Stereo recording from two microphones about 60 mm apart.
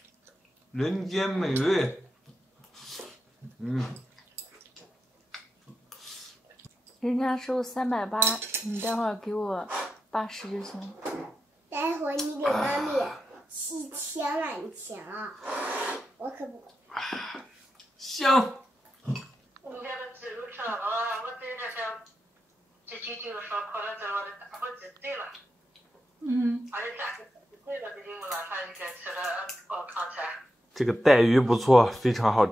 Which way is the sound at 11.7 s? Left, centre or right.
Right.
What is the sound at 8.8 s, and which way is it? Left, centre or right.
Cutlery, centre.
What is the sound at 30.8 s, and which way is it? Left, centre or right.
Speech, centre.